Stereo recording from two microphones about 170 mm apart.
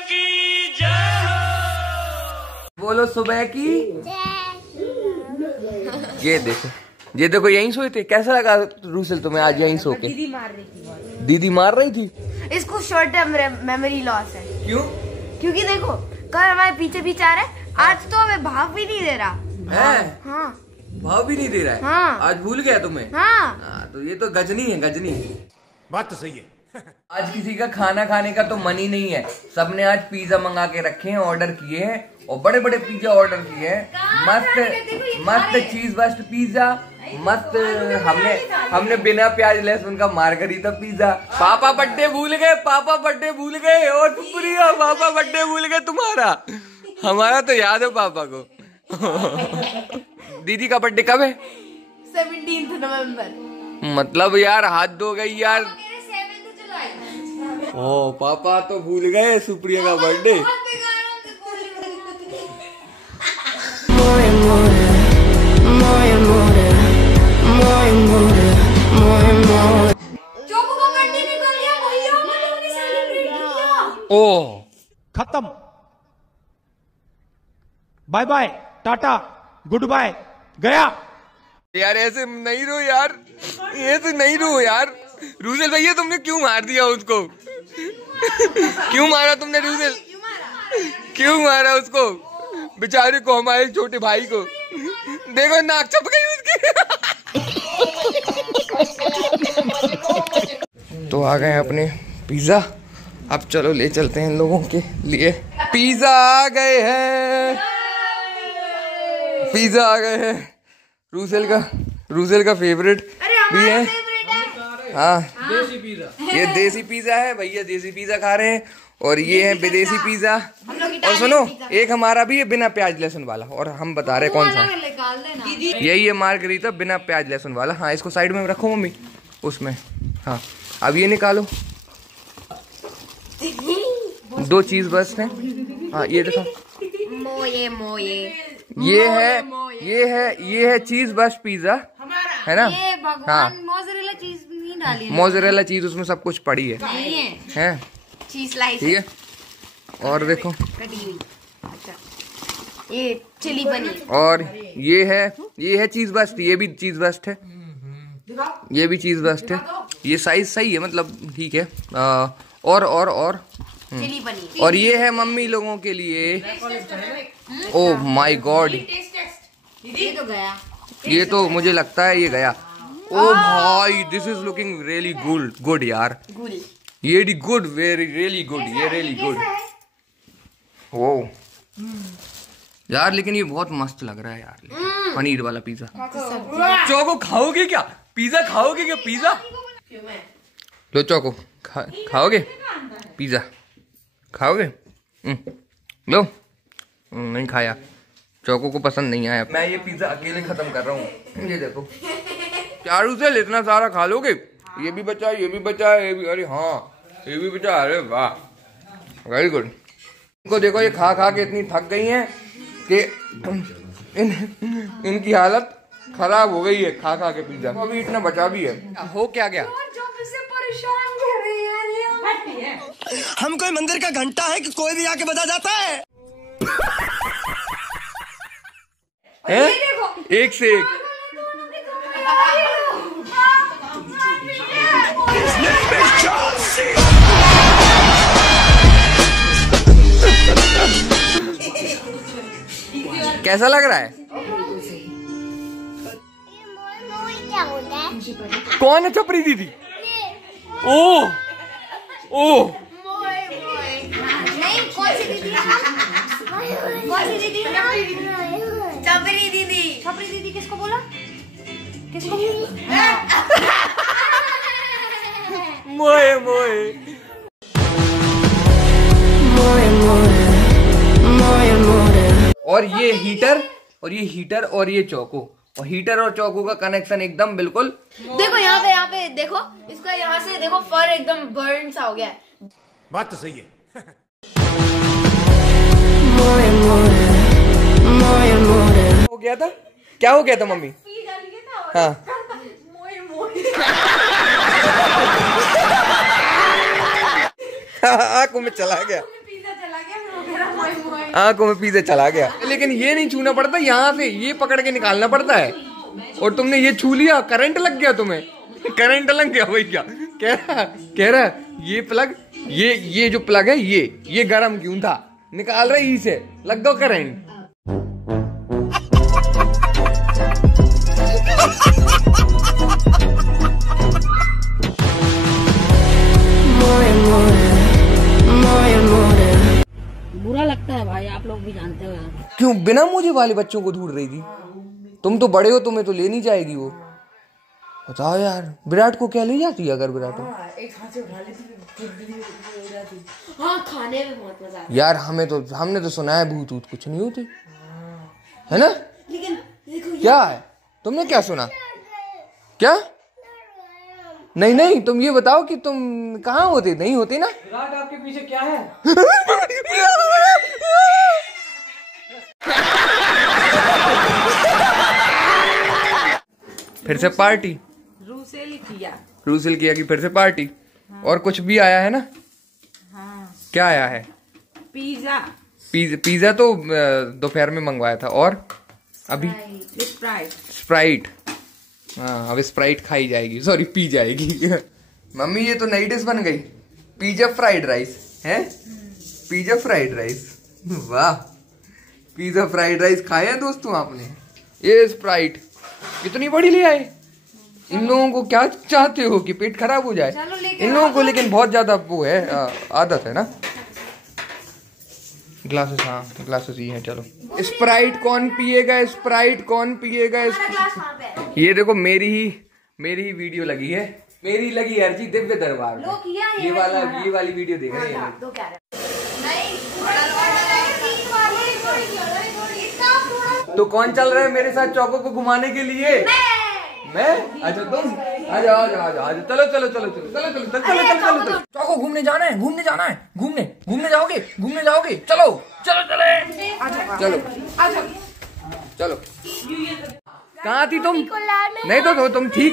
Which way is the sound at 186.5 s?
15° right (ahead or behind).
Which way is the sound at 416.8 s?
35° left (ahead or behind).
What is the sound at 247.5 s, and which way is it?
Music, 5° right (ahead or behind).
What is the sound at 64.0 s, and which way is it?
Music, centre (ahead or behind).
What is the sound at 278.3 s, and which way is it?
A woman's voice, 10° left (ahead or behind).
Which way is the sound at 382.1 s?
35° left (ahead or behind).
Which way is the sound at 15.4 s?
10° left (ahead or behind).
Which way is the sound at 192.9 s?
5° right (ahead or behind).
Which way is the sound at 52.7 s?
20° right (ahead or behind).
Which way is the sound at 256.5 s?
10° right (ahead or behind).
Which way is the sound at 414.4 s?
25° left (ahead or behind).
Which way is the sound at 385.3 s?
Centre (ahead or behind).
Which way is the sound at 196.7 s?
15° left (ahead or behind).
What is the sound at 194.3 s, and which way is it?
A man's voice, 5° right (ahead or behind).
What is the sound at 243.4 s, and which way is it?
Speech, 15° right (ahead or behind).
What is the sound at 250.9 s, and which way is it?
A child's voice, centre (ahead or behind).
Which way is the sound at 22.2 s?
45° right (ahead or behind).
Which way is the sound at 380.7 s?
10° left (ahead or behind).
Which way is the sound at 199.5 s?
15° right (ahead or behind).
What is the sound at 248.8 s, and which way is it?
A child's voice, 10° right (ahead or behind).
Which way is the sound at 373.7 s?
10° left (ahead or behind).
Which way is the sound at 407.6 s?
20° right (ahead or behind).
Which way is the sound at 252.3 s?
Centre (ahead or behind).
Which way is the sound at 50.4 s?
10° right (ahead or behind).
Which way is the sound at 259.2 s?
70° left (ahead or behind).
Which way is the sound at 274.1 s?
5° right (ahead or behind).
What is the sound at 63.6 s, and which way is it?
Music, 20° right (ahead or behind).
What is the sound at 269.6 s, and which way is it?
Music, centre (ahead or behind).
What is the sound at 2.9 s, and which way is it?
A woman's voice, 10° left (ahead or behind).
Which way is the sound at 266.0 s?
Centre (ahead or behind).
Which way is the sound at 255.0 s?
Centre (ahead or behind).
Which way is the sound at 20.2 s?
10° left (ahead or behind).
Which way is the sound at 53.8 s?
10° right (ahead or behind).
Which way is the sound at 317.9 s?
Centre (ahead or behind).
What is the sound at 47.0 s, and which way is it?
A man's voice, 5° right (ahead or behind).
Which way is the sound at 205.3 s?
10° right (ahead or behind).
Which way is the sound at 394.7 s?
5° left (ahead or behind).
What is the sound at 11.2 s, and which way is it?
Speech, 25° left (ahead or behind).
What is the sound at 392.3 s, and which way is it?
A man's voice, 10° right (ahead or behind).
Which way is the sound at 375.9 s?
10° left (ahead or behind).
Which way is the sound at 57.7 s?
45° right (ahead or behind).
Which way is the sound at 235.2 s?
Centre (ahead or behind).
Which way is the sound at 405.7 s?
5° right (ahead or behind).